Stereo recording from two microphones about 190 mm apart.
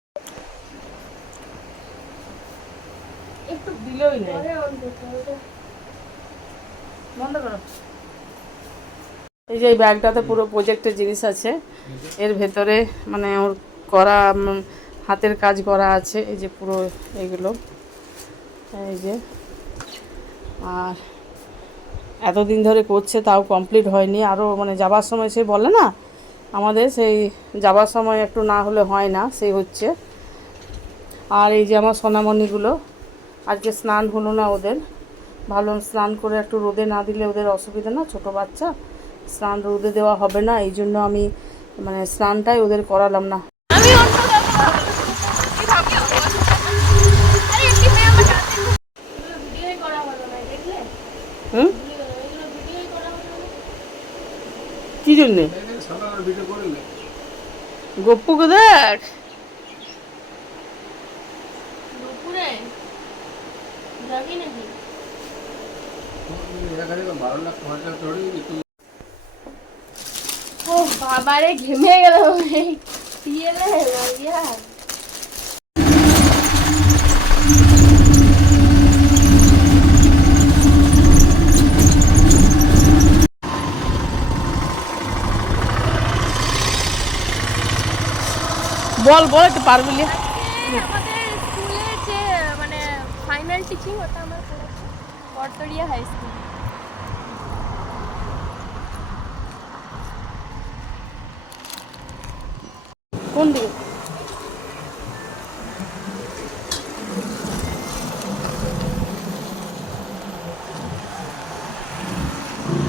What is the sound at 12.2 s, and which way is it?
A woman's voice, 5° left (ahead or behind).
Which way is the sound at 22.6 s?
30° right (ahead or behind).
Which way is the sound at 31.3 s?
25° right (ahead or behind).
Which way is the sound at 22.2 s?
30° right (ahead or behind).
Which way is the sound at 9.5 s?
15° right (ahead or behind).